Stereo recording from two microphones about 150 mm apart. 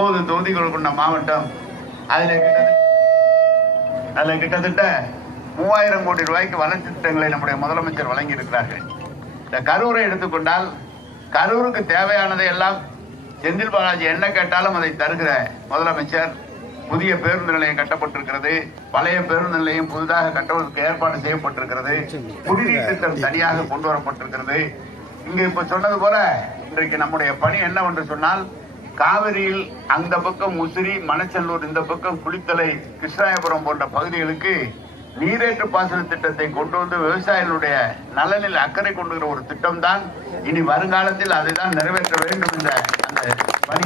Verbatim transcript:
ஒன்பது தொகுதிகள் கொண்ட மாவட்டம். அதுல அதுல கிட்டத்தட்ட மூவாயிரம் கோடி ரூபாய்க்கு வளர்ச்சி திட்டங்களை நம்முடைய முதலமைச்சர் வழங்கி இருக்கிறார்கள். இந்த கரூரை எடுத்துக்கொண்டால் கரூருக்கு தேவையானதை எல்லாம் செந்தில் பாலாஜி என்ன கேட்டாலும் அதை தருகிற முதலமைச்சர். புதிய பேருந்து நிலையம் கட்டப்பட்டிருக்கிறது, பழைய பேருந்து நிலையம் புதிதாக கட்டுவதற்கு ஏற்பாடு செய்யப்பட்டிருக்கிறது, குடிநீர் திட்டம் தனியாக கொண்டு வரப்பட்டிருக்கிறது. இங்கு இப்ப சொன்னது போல இன்றைக்கு நம்முடைய பணி என்னவென்று சொன்னால், காவிரியில் அந்த பக்கம் முசிறி, மணச்சல்லூர், இந்த பக்கம் குளித்தலை, கிருஷ்ணாயபுரம் போன்ற பகுதிகளுக்கு நீரேற்று பாசன திட்டத்தை கொண்டு வந்து விவசாயிகளுடைய நலனில் அக்கறை கொண்டுகிற ஒரு திட்டம் தான் இனி வருங்காலத்தில் அதை தான் நிறைவேற்ற வேண்டும் என்ற அந்த பணி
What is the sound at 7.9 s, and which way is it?
A man's voice, 25° left (ahead or behind).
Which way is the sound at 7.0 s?
Centre (ahead or behind).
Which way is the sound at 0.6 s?
25° right (ahead or behind).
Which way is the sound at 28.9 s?
Centre (ahead or behind).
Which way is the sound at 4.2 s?
15° left (ahead or behind).